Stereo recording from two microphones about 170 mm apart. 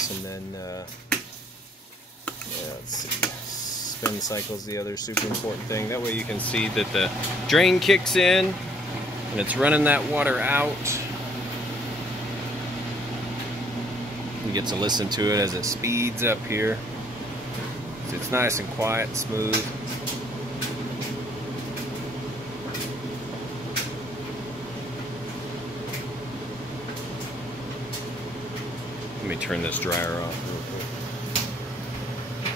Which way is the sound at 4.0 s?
20° left (ahead or behind).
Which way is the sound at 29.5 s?
10° left (ahead or behind).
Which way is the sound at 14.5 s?
25° right (ahead or behind).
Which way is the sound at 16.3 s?
15° right (ahead or behind).